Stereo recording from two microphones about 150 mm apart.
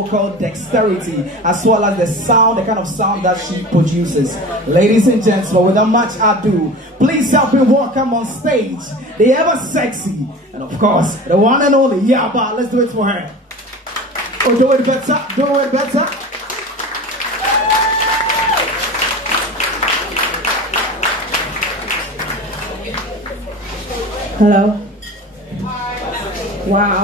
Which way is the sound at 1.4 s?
55° right (ahead or behind).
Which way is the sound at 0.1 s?
55° right (ahead or behind).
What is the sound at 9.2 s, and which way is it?
A man's voice, 60° right (ahead or behind).